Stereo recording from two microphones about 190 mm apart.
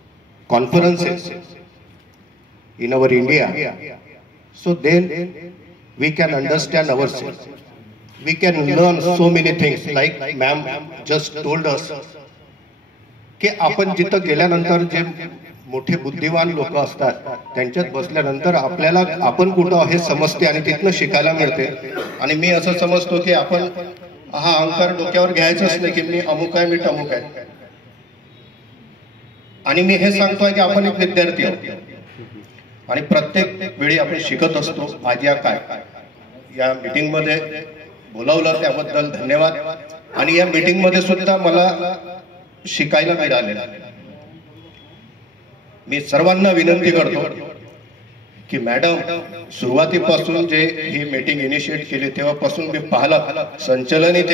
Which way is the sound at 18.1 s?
45° right (ahead or behind).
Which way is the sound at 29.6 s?
45° right (ahead or behind).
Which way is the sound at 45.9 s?
45° right (ahead or behind).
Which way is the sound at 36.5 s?
45° right (ahead or behind).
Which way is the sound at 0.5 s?
40° right (ahead or behind).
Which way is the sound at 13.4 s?
45° right (ahead or behind).